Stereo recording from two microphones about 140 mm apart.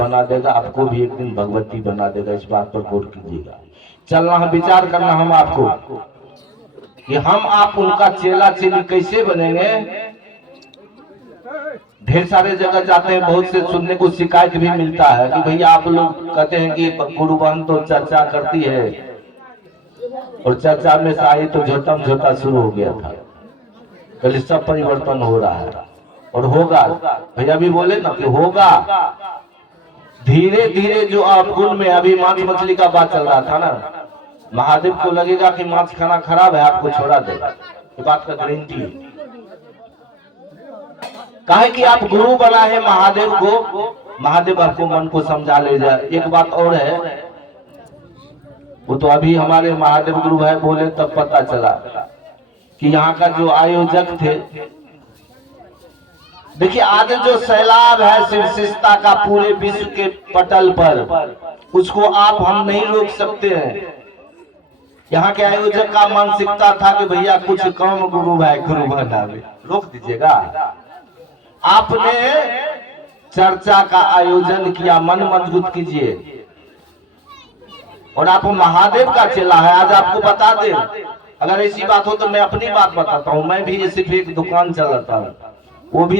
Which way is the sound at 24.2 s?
55° right (ahead or behind).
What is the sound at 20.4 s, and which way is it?
A man's voice, 55° right (ahead or behind).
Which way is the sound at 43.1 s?
50° right (ahead or behind).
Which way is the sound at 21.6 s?
55° right (ahead or behind).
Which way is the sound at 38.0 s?
50° right (ahead or behind).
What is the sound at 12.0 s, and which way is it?
A man's voice, 55° right (ahead or behind).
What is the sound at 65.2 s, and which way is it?
A man's voice, 55° right (ahead or behind).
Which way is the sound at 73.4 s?
55° right (ahead or behind).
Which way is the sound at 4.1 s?
55° right (ahead or behind).